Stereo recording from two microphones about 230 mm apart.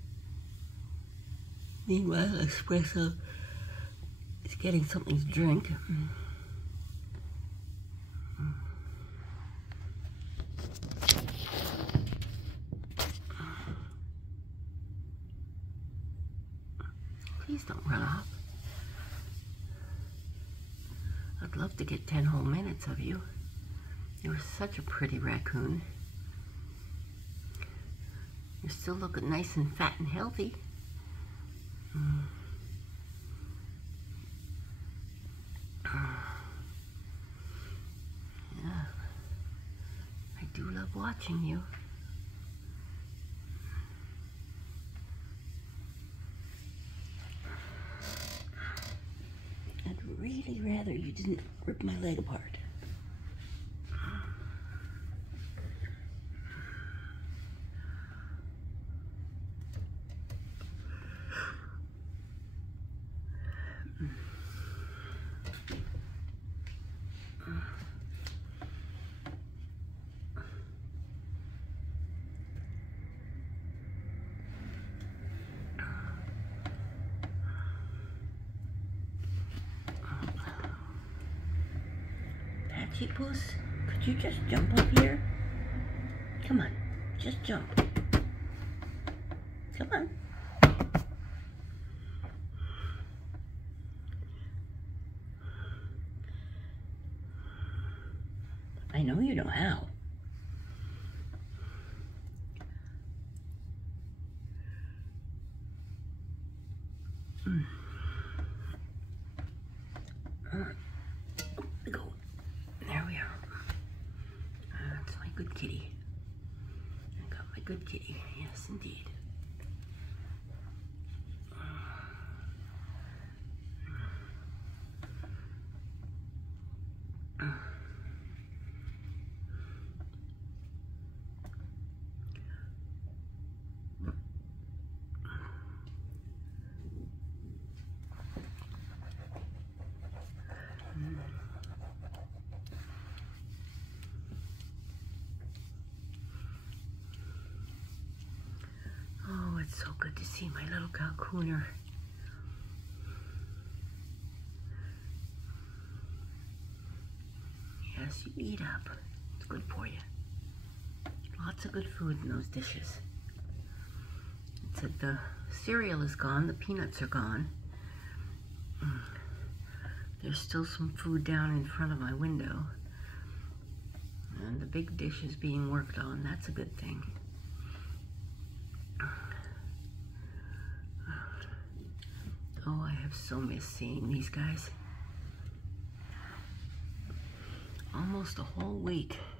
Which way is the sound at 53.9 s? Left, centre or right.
Centre.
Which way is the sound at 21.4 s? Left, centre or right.
Centre.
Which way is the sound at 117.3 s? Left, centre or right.
Centre.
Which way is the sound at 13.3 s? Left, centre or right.
Centre.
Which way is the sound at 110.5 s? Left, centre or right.
Centre.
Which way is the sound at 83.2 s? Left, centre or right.
Centre.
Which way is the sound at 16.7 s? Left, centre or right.
Centre.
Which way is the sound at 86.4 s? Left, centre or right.
Centre.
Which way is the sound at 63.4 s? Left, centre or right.
Centre.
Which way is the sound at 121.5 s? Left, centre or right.
Centre.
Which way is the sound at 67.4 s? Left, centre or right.
Centre.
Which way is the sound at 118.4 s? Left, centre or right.
Centre.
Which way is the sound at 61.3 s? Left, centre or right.
Centre.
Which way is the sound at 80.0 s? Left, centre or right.
Centre.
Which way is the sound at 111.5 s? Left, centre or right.
Centre.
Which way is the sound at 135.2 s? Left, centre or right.
Centre.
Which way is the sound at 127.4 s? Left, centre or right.
Centre.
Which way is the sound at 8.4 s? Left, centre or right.
Centre.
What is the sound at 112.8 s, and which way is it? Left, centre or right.
Whispering, centre.